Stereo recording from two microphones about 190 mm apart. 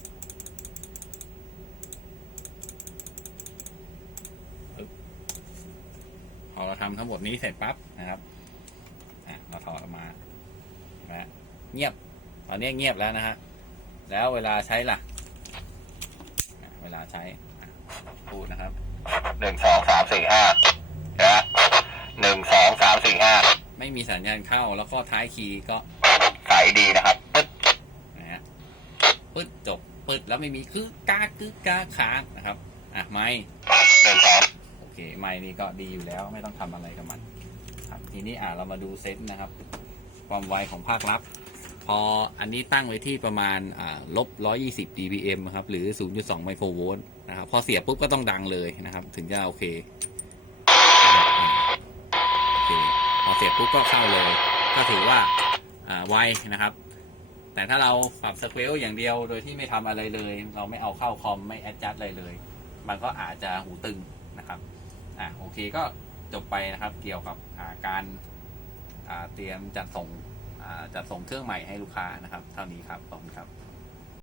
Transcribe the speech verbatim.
พอเราทำทั้งหมดนี้เสร็จปั๊บนะครับอ่ะเราถอดออกมานะเงียบตอนนี้เงียบแล้วนะฮะแล้วเวลาใช้ล่ะเวลาใช้พูดนะครับหนึ่งสองสามสี่ห้านะหนึ่งสองสามสี่ห้าไม่มีสัญญาณเข้าแล้วก็ท้ายคีย์ก็ขายดีนะครับปึ๊ดนะฮะปึ๊ดจบปึ๊ดแล้วไม่มีคือกากึกกาค้างนะครับอ่ะไม่หนึ่งสองโอเคไม่นี่ก็ดีอยู่แล้วไม่ต้องทำอะไรกับมันครับทีนี้อ่ะเรามาดูเซตนะครับความไวของภาครับพออันนี้ตั้งไว้ที่ประมาณอ่าลบร้อยยี่สิบ ดี บี เอ็ม ครับหรือ ศูนย์จุดสอง ไมโครโวลต์นะครับพอเสียปุ๊บก็ต้องดังเลยนะครับถึงจะโอเคโอเคพอเสียปุ๊บก็เข้าเลยก็ถือว่าอ่าไวนะครับแต่ถ้าเราปรับสเควลอย่างเดียวโดยที่ไม่ทำอะไรเลยเราไม่เอาเข้าคอมไม่แอดจัดอะไรเลยมันก็อาจจะหูตึงนะครับอ่าโอเคก็จบไปนะครับเกี่ยวกับอ่าการอ่าเตรียมจัดส่งจัดส่งเครื่องใหม่ให้ลูกค้านะครับเท่านี้ครับขอบคุณครับ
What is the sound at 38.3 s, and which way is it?
Speech, 30° left (ahead or behind).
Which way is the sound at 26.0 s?
Centre (ahead or behind).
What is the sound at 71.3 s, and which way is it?
Speech, 5° left (ahead or behind).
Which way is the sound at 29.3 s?
80° left.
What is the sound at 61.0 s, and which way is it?
A man's voice, 20° left (ahead or behind).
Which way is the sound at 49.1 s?
75° left (ahead or behind).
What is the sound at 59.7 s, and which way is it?
A man's voice, 45° left (ahead or behind).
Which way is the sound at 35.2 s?
45° left (ahead or behind).